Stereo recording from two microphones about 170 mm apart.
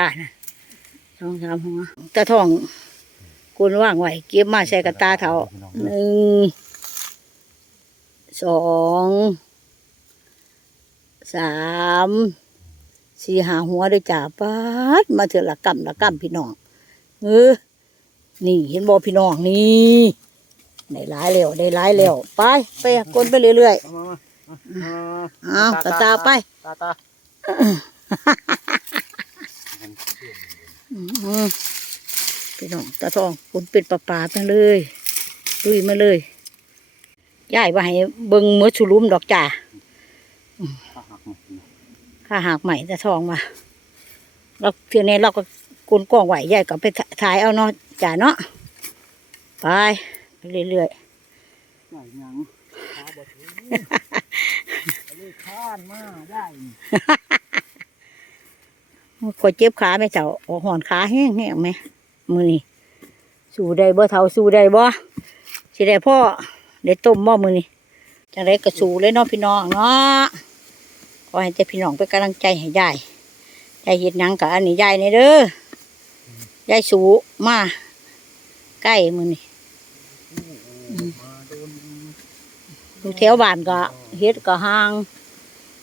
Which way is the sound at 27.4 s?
15° right (ahead or behind).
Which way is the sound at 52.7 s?
10° right (ahead or behind).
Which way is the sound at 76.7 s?
Centre (ahead or behind).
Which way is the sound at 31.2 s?
5° right (ahead or behind).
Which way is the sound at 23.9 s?
50° left (ahead or behind).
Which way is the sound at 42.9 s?
Centre (ahead or behind).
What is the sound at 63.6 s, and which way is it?
Speech, 15° left (ahead or behind).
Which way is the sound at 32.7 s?
10° right (ahead or behind).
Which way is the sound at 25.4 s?
20° right (ahead or behind).